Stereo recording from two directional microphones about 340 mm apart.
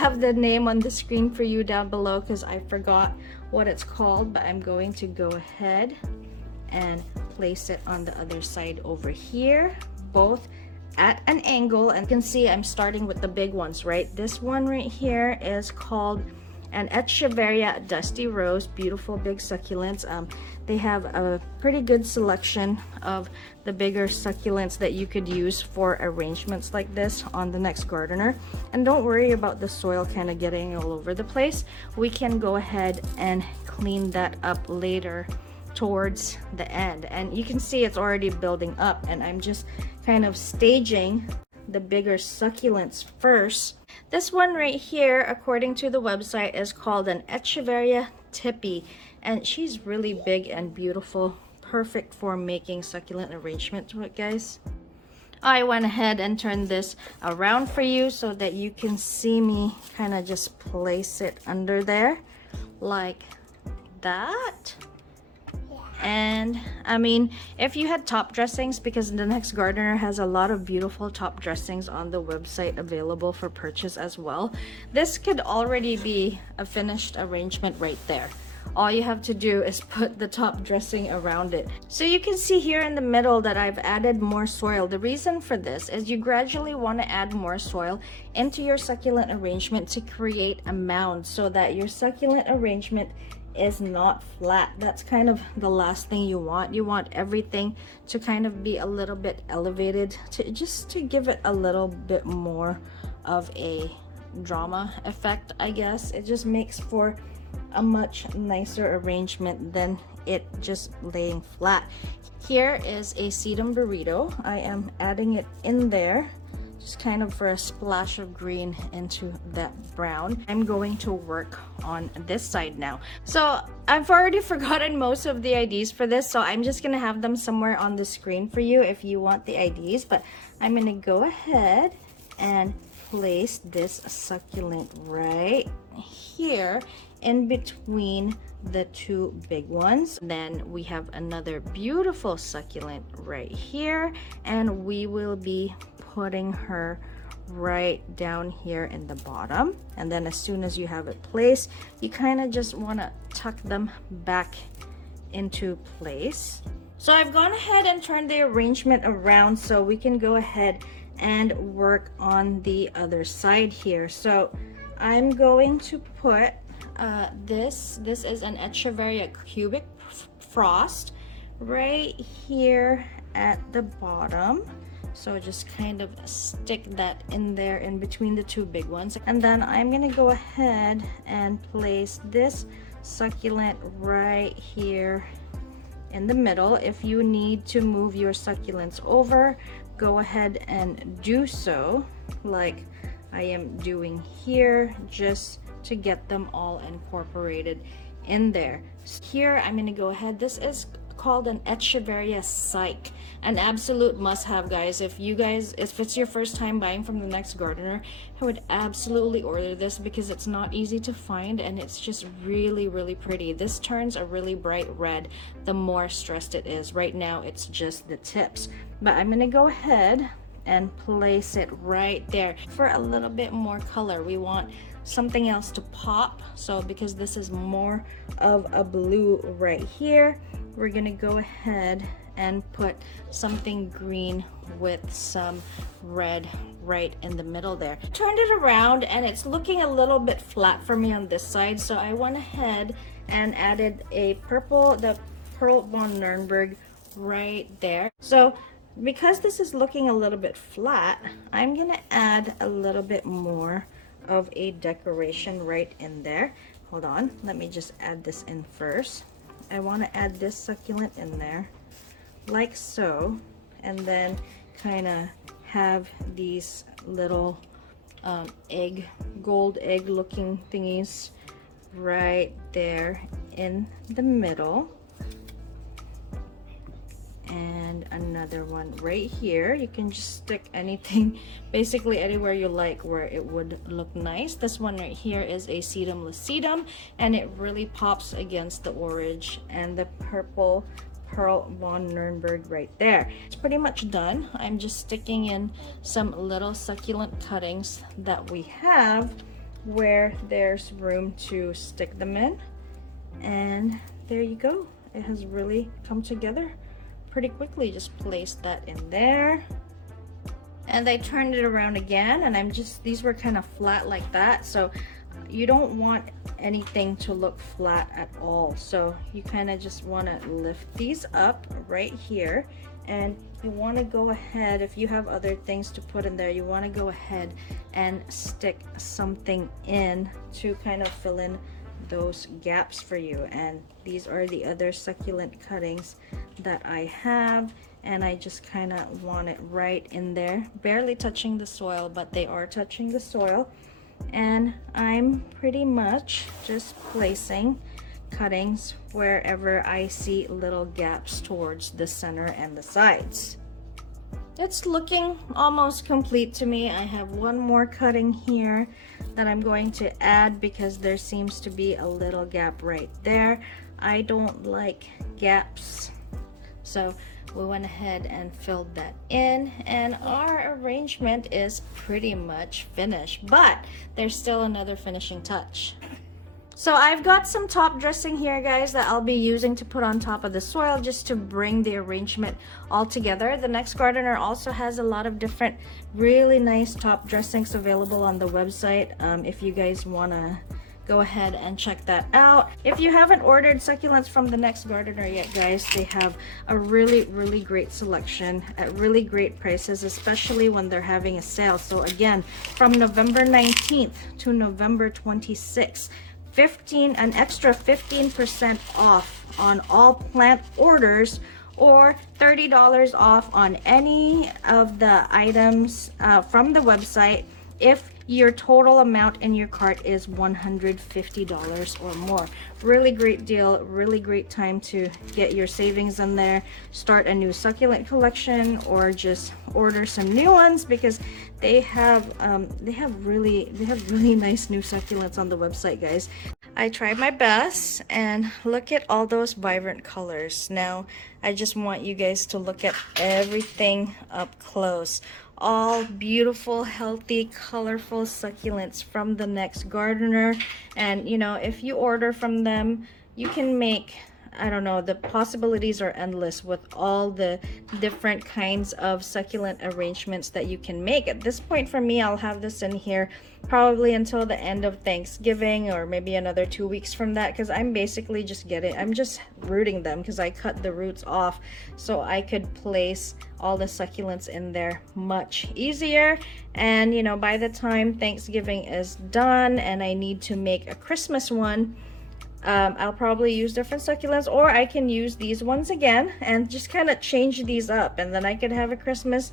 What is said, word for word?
have the name on the screen for you down below because I forgot what it's called, but I'm going to go ahead and place it on the other side over here, both at an angle. And you can see I'm starting with the big ones, right? This one right here is called an Echeveria Dusty Rose, beautiful big succulents. Um, they have a pretty good selection of the bigger succulents that you could use for arrangements like this on the Next Gardener. And don't worry about the soil kind of getting all over the place. We can go ahead and clean that up later towards the end. And you can see it's already building up, and I'm just kind of staging the bigger succulents first. This one right here, according to the website, is called an Echeveria Tippy, and she's really big and beautiful, perfect for making succulent arrangements with, guys. I went ahead and turned this around for you so that you can see me kind of just place it under there like that. And I mean, if you had top dressings, because the Next Gardener has a lot of beautiful top dressings on the website available for purchase as well, this could already be a finished arrangement right there. All you have to do is put the top dressing around it. So you can see here in the middle that I've added more soil. The reason for this is you gradually want to add more soil into your succulent arrangement to create a mound so that your succulent arrangement is not flat. That's kind of the last thing you want. You want everything to kind of be a little bit elevated, to just to give it a little bit more of a drama effect, I guess. It just makes for a much nicer arrangement than it just laying flat. Here is a sedum burrito. I am adding it in there just kind of for a splash of green into that brown. I'm going to work on this side now. So I've already forgotten most of the I Ds for this, so I'm just gonna have them somewhere on the screen for you if you want the I Ds, but I'm gonna go ahead and place this succulent right here in between the two big ones. Then we have another beautiful succulent right here, and we will be putting her right down here in the bottom. And then as soon as you have it placed, you kind of just want to tuck them back into place. So I've gone ahead and turned the arrangement around so we can go ahead and work on the other side here. So I'm going to put uh, this, this is an Echeveria Cubic Frost right here at the bottom. So just kind of stick that in there in between the two big ones. And then I'm gonna go ahead and place this succulent right here in the middle. If you need to move your succulents over, go ahead and do so like I am doing here, just to get them all incorporated in there. So here I'm gonna go ahead, this is called an Echeveria Psych, an absolute must-have, guys. If you guys, if it's your first time buying from the Next Gardener, I would absolutely order this because it's not easy to find and it's just really really pretty. This turns a really bright red the more stressed it is. Right now it's just the tips, but I'm gonna go ahead and place it right there for a little bit more color. We want something else to pop, so because this is more of a blue right here, we're gonna go ahead and put something green with some red right in the middle there. Turned it around and it's looking a little bit flat for me on this side, so I went ahead and added a purple, the Pearl von Nürnberg right there. So because this is looking a little bit flat, I'm gonna add a little bit more of a decoration right in there. Hold on, let me just add this in first. I want to add this succulent in there like so, and then kind of have these little um, egg, gold egg looking thingies right there in the middle, and another one right here. You can just stick anything, basically anywhere you like where it would look nice. This one right here is a sedum lucidum, and it really pops against the orange and the purple Pearl von Nürnberg right there. It's pretty much done. I'm just sticking in some little succulent cuttings that we have where there's room to stick them in, and there you go. It has really come together pretty quickly. Just place that in there, and I turned it around again, and I'm just, these were kind of flat like that, so you don't want anything to look flat at all, so you kind of just want to lift these up right here, and you want to go ahead, if you have other things to put in there, you want to go ahead and stick something in to kind of fill in those gaps for you. And these are the other succulent cuttings that I have, and I just kind of want it right in there, barely touching the soil, but they are touching the soil. And I'm pretty much just placing cuttings wherever I see little gaps towards the center and the sides. It's looking almost complete to me. I have one more cutting here that I'm going to add because there seems to be a little gap right there. I don't like gaps, so we went ahead and filled that in, and our arrangement is pretty much finished, but there's still another finishing touch. So I've got some top dressing here, guys, that I'll be using to put on top of the soil just to bring the arrangement all together. The Next Gardener also has a lot of different really nice top dressings available on the website, um, if you guys want to go ahead and check that out. If you haven't ordered succulents from the Next Gardener yet, guys, they have a really really great selection at really great prices, especially when they're having a sale. So again, from November nineteenth to November twenty-sixth, fifteen an extra fifteen percent off on all plant orders, or thirty dollars off on any of the items uh, from the website if your total amount in your cart is one hundred fifty dollars or more. Really great deal, really great time to get your savings in there, start a new succulent collection, or just order some new ones, because they have um, they have really they have really nice new succulents on the website, guys. I tried my best, and look at all those vibrant colors. Now I just want you guys to look at everything up close. All beautiful, healthy, colorful succulents from the Next Gardener. And you know, if you order from them, you can make, I don't know, the possibilities are endless with all the different kinds of succulent arrangements that you can make. At this point for me, I'll have this in here probably until the end of Thanksgiving, or maybe another two weeks from that, because I'm basically just getting I'm just rooting them, because I cut the roots off so I could place all the succulents in there much easier. And you know, by the time Thanksgiving is done and I need to make a Christmas one, Um, I'll probably use different succulents, or I can use these ones again and just kind of change these up, and then I could have a Christmas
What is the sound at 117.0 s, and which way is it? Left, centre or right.
A woman's voice, centre.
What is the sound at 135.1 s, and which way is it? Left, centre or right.
A woman's voice, left.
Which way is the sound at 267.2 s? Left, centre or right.
Left.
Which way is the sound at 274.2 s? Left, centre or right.
Left.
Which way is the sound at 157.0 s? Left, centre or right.
Centre.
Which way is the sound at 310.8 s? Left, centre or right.
Left.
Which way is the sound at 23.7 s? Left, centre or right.
Centre.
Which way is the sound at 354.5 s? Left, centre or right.
Centre.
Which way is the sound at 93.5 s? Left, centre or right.
Centre.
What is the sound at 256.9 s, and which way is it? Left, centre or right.
Speech, left.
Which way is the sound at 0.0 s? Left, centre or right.
Centre.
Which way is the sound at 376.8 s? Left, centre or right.
Centre.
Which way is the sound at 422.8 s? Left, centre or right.
Left.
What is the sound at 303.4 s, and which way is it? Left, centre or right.
Speech, left.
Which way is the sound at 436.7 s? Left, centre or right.
Centre.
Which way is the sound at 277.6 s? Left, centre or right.
Left.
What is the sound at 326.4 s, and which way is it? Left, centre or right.
A woman's voice, left.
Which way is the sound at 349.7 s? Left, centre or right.
Left.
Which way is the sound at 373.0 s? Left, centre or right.
Centre.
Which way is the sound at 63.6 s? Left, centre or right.
Centre.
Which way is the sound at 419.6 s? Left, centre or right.
Left.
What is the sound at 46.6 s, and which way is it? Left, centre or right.
A woman's voice, centre.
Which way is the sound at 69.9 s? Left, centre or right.
Centre.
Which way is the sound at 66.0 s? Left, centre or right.
Centre.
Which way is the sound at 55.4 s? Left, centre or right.
Centre.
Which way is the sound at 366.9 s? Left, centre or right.
Left.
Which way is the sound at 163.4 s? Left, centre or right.
Left.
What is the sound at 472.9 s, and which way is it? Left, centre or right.
A woman's voice, centre.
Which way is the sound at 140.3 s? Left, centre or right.
Centre.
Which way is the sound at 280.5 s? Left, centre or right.
Left.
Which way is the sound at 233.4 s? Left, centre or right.
Centre.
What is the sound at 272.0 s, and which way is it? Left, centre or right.
Speech, left.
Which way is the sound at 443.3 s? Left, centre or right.
Centre.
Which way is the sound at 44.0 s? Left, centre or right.
Centre.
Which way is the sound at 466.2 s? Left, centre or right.
Centre.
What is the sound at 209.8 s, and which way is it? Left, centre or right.
Speech, centre.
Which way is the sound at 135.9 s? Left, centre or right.
Centre.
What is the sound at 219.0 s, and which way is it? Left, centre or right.
A woman's voice, left.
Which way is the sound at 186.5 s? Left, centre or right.
Left.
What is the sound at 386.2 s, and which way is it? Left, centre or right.
A woman's voice, left.